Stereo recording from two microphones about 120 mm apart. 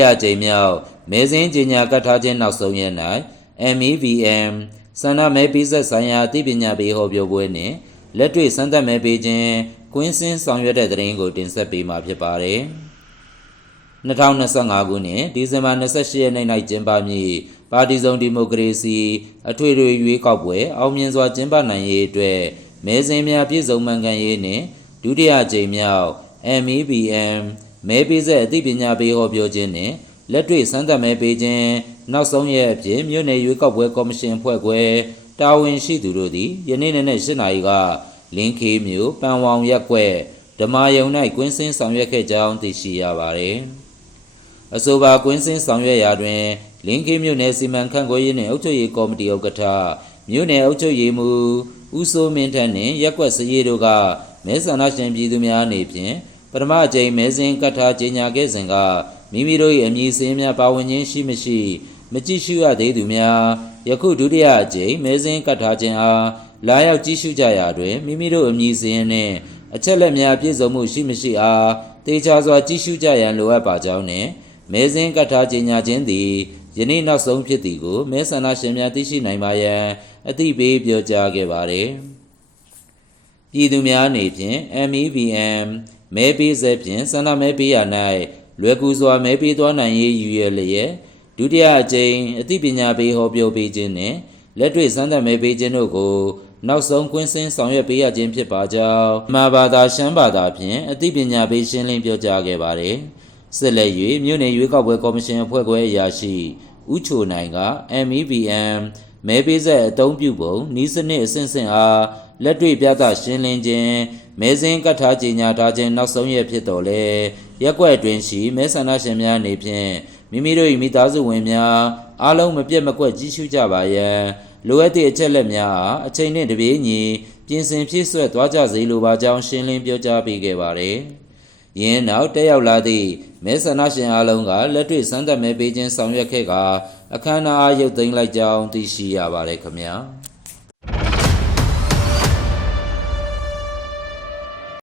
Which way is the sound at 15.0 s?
55° left (ahead or behind).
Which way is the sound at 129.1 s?
30° left (ahead or behind).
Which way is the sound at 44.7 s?
40° left (ahead or behind).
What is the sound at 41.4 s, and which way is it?
A man's voice, 45° left (ahead or behind).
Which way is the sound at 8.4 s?
30° left (ahead or behind).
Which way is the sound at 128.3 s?
30° left (ahead or behind).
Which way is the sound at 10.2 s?
30° left (ahead or behind).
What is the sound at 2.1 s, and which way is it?
Speech, 30° left (ahead or behind).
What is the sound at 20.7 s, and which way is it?
Speech, 45° left (ahead or behind).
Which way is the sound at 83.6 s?
45° left (ahead or behind).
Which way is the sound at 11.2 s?
50° left (ahead or behind).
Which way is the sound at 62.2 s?
40° left (ahead or behind).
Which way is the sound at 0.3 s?
25° left (ahead or behind).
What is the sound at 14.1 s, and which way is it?
Speech, 40° left (ahead or behind).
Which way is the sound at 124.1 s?
30° left (ahead or behind).